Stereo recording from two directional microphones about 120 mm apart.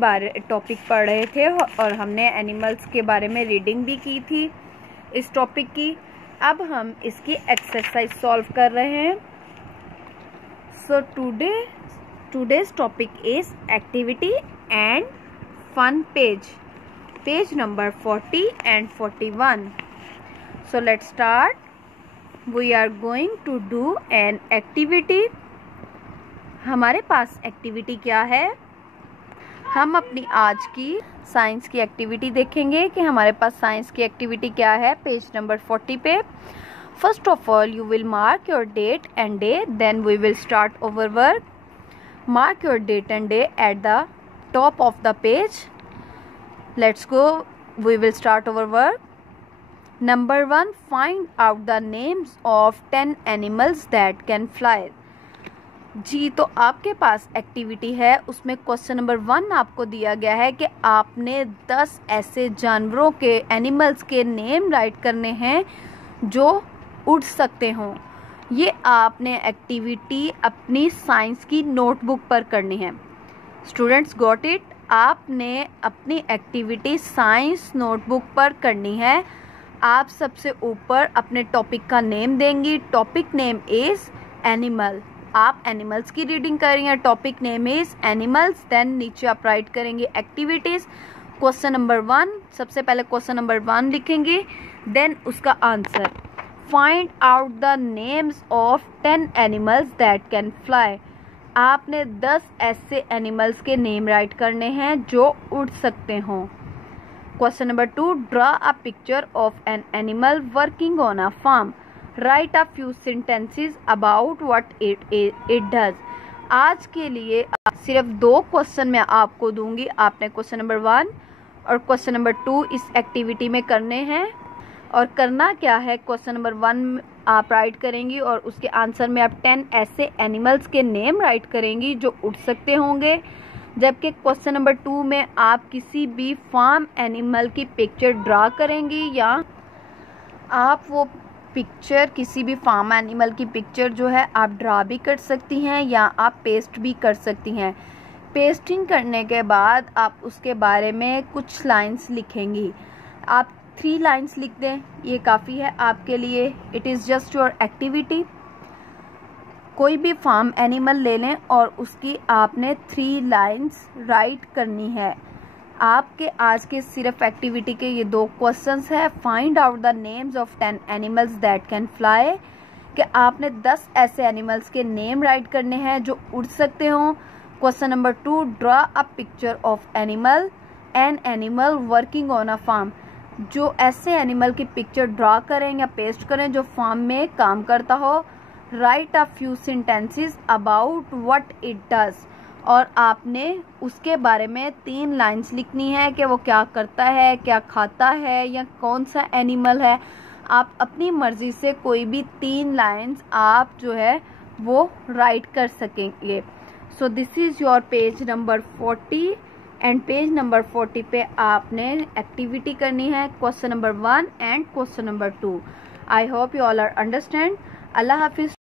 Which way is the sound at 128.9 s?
50° right (ahead or behind).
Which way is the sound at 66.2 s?
10° right (ahead or behind).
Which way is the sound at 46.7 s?
5° right (ahead or behind).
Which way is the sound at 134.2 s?
10° right (ahead or behind).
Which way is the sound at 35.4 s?
10° right (ahead or behind).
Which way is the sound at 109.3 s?
10° right (ahead or behind).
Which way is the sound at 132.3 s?
50° right (ahead or behind).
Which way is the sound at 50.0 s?
10° right (ahead or behind).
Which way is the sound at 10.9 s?
20° right (ahead or behind).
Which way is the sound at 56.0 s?
10° right (ahead or behind).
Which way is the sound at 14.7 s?
10° right (ahead or behind).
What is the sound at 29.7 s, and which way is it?
A woman's voice, 10° right (ahead or behind).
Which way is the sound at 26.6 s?
15° right (ahead or behind).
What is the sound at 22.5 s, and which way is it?
A woman's voice, 15° right (ahead or behind).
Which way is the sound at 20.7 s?
15° right (ahead or behind).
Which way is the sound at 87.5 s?
10° right (ahead or behind).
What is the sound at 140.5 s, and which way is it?
A woman's voice, 5° right (ahead or behind).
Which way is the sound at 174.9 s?
15° right (ahead or behind).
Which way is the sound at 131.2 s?
50° right (ahead or behind).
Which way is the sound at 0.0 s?
20° right (ahead or behind).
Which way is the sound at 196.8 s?
15° right (ahead or behind).